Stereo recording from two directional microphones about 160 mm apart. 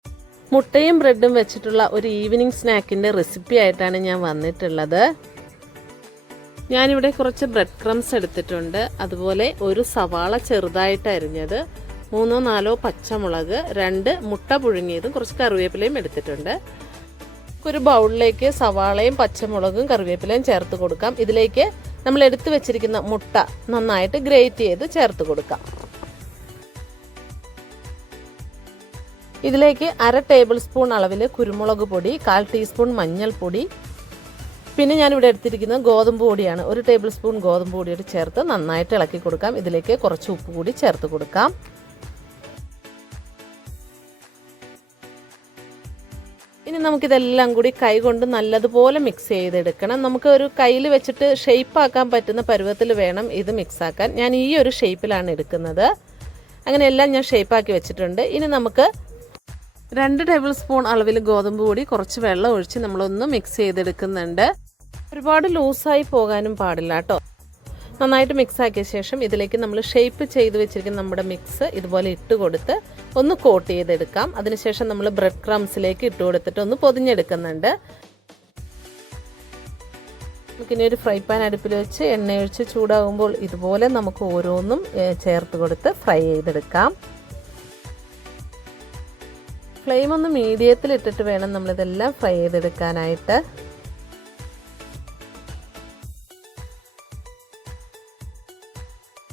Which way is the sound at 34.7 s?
5° right (ahead or behind).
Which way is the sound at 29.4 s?
Centre (ahead or behind).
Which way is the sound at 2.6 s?
Centre (ahead or behind).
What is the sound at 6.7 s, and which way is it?
Speech, 5° right (ahead or behind).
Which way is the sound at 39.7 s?
5° right (ahead or behind).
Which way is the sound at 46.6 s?
Centre (ahead or behind).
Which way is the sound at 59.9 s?
Centre (ahead or behind).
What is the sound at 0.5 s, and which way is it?
Speech, 5° left (ahead or behind).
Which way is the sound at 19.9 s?
5° right (ahead or behind).